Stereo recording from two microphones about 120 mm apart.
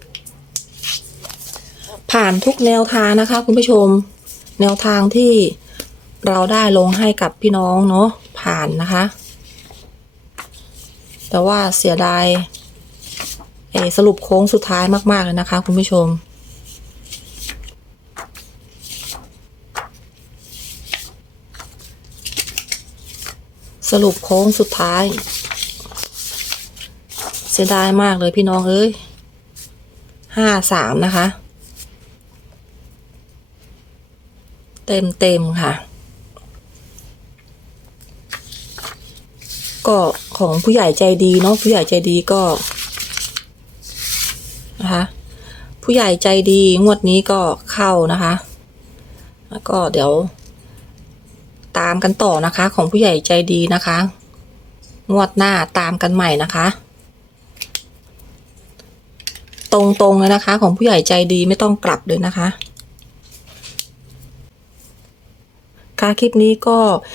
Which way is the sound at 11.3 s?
25° left (ahead or behind).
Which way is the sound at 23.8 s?
25° left (ahead or behind).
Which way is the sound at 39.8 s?
20° left (ahead or behind).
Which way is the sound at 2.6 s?
15° left (ahead or behind).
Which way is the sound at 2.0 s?
5° right (ahead or behind).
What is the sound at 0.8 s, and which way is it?
Scissors, 25° left (ahead or behind).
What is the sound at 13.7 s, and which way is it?
Speech, 20° left (ahead or behind).